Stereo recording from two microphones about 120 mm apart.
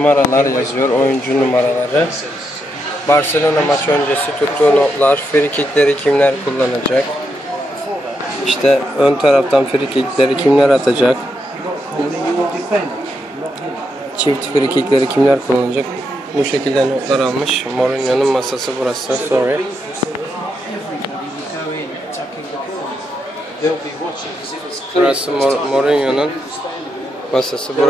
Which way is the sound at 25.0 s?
10° right (ahead or behind).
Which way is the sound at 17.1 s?
Centre (ahead or behind).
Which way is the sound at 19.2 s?
20° right (ahead or behind).